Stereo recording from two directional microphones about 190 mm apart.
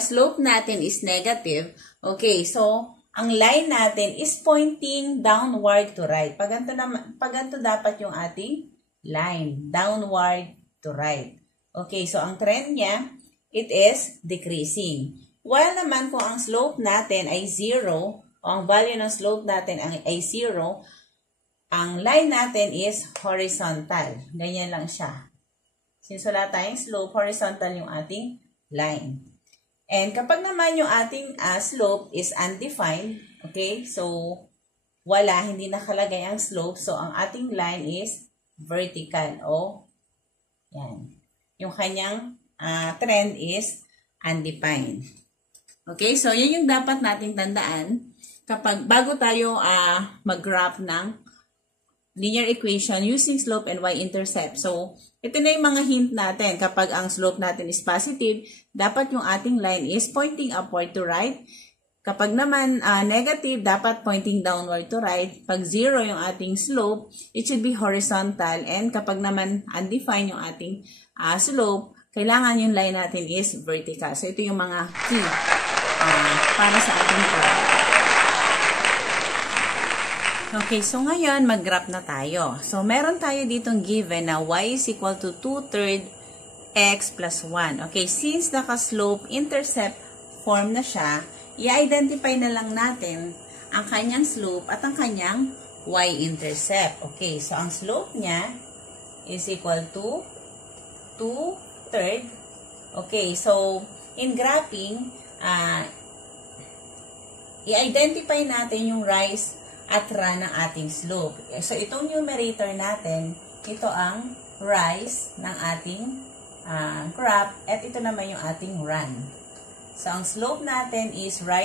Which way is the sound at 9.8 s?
15° left (ahead or behind).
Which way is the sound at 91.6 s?
55° left (ahead or behind).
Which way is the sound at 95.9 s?
50° left (ahead or behind).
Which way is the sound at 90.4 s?
30° left (ahead or behind).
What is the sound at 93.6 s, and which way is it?
A woman's voice, 65° left (ahead or behind).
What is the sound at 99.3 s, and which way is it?
Speech, 15° left (ahead or behind).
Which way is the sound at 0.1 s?
45° left (ahead or behind).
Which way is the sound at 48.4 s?
40° left (ahead or behind).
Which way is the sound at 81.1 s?
Centre (ahead or behind).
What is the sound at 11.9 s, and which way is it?
A woman's voice, 35° left (ahead or behind).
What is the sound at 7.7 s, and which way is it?
Speech, 15° left (ahead or behind).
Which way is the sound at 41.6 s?
35° left (ahead or behind).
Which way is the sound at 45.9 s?
65° left (ahead or behind).